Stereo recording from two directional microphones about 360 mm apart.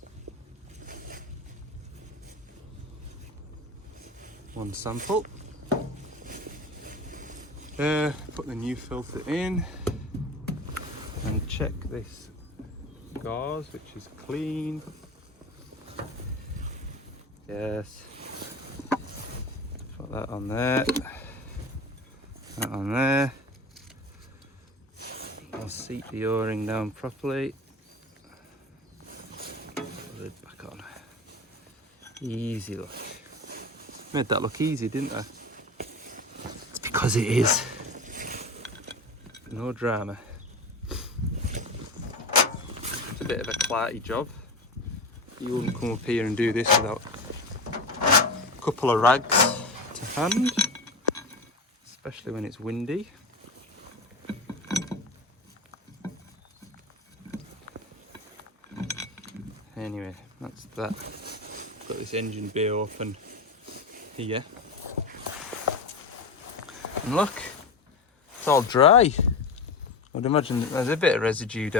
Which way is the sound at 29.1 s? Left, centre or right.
Right.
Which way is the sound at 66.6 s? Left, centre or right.
Centre.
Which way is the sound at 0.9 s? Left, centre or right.
Right.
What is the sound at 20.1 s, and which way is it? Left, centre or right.
Speech, centre.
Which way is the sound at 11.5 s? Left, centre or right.
Centre.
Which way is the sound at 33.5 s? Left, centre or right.
Right.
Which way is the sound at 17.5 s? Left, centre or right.
Centre.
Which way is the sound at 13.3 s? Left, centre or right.
Centre.